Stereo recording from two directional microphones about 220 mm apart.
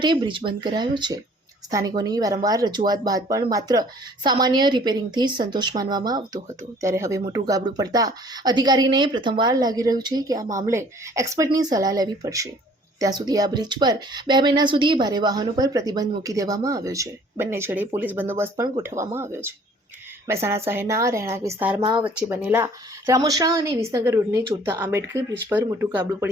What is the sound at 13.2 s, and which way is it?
Speech, 15° right (ahead or behind).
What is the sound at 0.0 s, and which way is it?
Speech, 20° right (ahead or behind).